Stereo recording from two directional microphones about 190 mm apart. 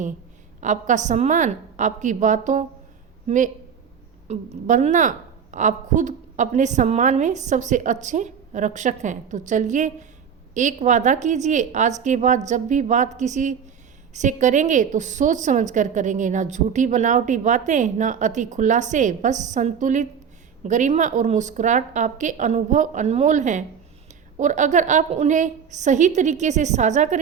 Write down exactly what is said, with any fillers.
आपका सम्मान आपकी बातों में बनना, आप खुद अपने सम्मान में सबसे अच्छे रक्षक हैं। तो चलिए एक वादा कीजिए, आज के बाद जब भी बात किसी से करेंगे तो सोच समझ कर करेंगे, ना झूठी बनावटी बातें, ना अति खुलासे, बस संतुलित गरिमा और मुस्कुराहट आपके अनुभव अनमोल हैं और अगर आप उन्हें सही तरीके से साझा करें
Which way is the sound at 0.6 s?
40° right (ahead or behind).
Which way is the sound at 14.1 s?
40° right (ahead or behind).